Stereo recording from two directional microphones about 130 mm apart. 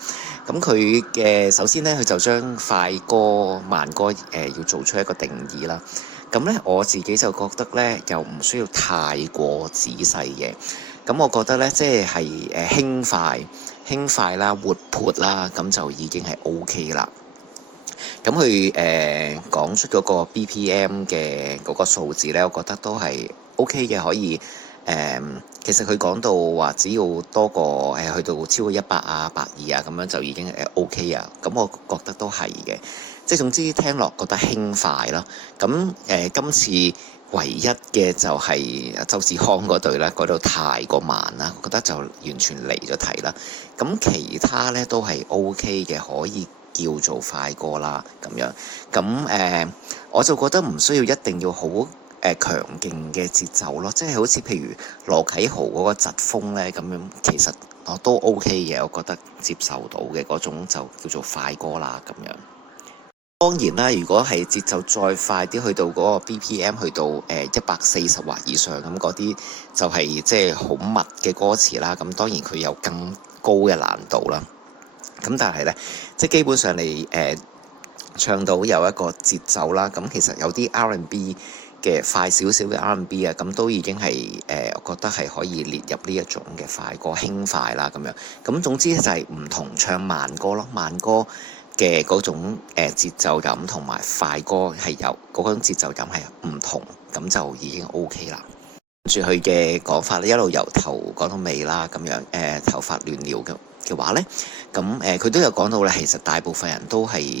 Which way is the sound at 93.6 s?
35° right (ahead or behind).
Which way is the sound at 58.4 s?
60° right (ahead or behind).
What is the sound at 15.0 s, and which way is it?
Speech, 55° right (ahead or behind).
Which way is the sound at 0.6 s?
40° right (ahead or behind).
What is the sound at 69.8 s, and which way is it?
Speech, 55° right (ahead or behind).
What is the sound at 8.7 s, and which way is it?
Speech, 50° right (ahead or behind).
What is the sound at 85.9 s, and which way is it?
Speech, 35° right (ahead or behind).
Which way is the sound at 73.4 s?
60° right (ahead or behind).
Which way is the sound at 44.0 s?
40° right (ahead or behind).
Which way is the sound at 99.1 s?
45° right (ahead or behind).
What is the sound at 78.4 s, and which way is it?
Speech, 25° right (ahead or behind).